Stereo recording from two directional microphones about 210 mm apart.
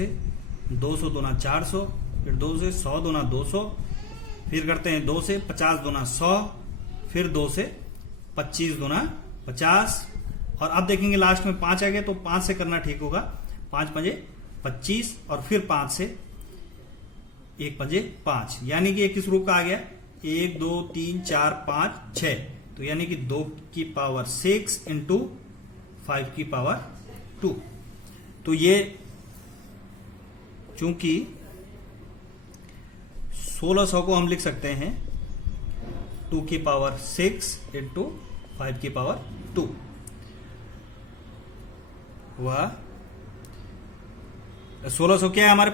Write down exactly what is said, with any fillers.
दो सौ दूना चार सौ, फिर दो से सौ दूना दो सौ, फिर करते हैं दो से पचास दूना सौ, फिर दो से पच्चीस दूना पचास, और अब देखेंगे लास्ट में पांच आ गए तो पांच से करना ठीक होगा। पांच पंजे पच्चीस और फिर पांच से एक पंजे पांच, यानी कि एक किस रूप का आ गया, एक दो तीन चार पांच छह, तो यानी कि दो की पावर सिक्स इंटू फाइव की पावर टू। तो ये चूंकि सोलह सौ को हम लिख सकते हैं टू की पावर सिक्स इंटू फाइव की पावर टू, वह सोलह सौ क्या है हमारे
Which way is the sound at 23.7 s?
40° left (ahead or behind).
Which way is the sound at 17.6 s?
45° left (ahead or behind).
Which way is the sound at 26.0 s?
40° left (ahead or behind).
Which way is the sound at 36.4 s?
35° left (ahead or behind).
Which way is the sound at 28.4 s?
40° left (ahead or behind).